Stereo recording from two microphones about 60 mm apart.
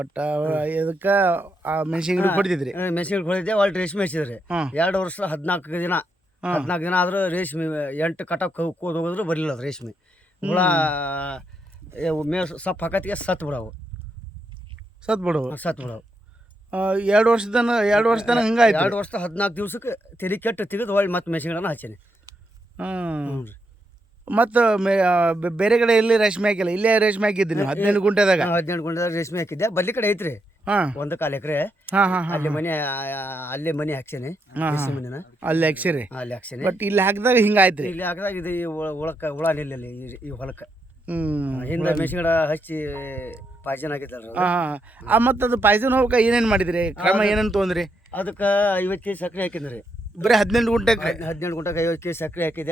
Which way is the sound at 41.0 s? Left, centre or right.
Right.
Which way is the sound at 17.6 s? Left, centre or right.
Centre.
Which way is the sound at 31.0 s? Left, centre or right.
Left.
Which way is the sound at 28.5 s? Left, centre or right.
Left.